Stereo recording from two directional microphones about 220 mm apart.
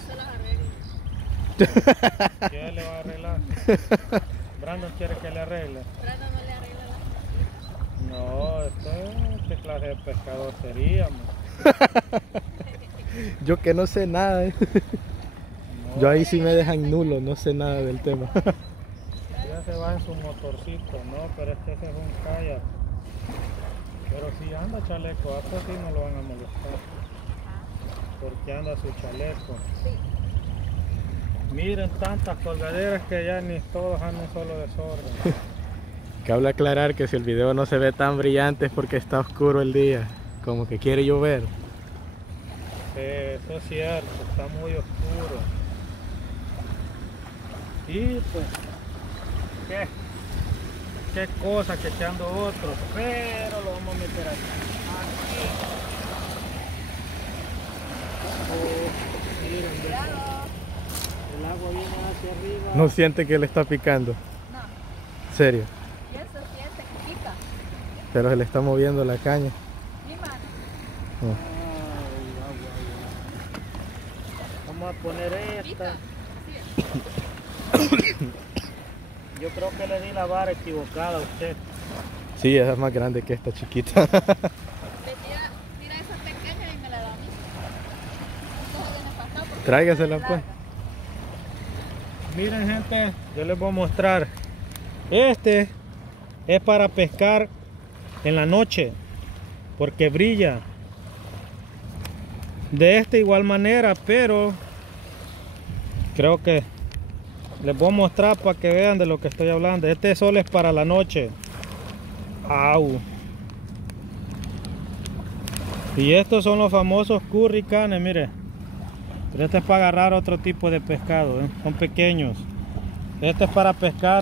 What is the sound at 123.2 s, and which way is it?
Speech, 25° right (ahead or behind).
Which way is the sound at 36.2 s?
Centre (ahead or behind).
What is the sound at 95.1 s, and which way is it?
Speech, 25° right (ahead or behind).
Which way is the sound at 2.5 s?
Centre (ahead or behind).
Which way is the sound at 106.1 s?
45° right (ahead or behind).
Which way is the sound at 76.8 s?
10° right (ahead or behind).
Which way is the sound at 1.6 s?
15° right (ahead or behind).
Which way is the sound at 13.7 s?
10° left (ahead or behind).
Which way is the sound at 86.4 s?
40° right (ahead or behind).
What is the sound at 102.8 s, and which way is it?
Speech, 45° right (ahead or behind).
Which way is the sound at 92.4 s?
45° left (ahead or behind).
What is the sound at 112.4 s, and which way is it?
Speech, 40° right (ahead or behind).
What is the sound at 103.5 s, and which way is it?
Speech, 50° right (ahead or behind).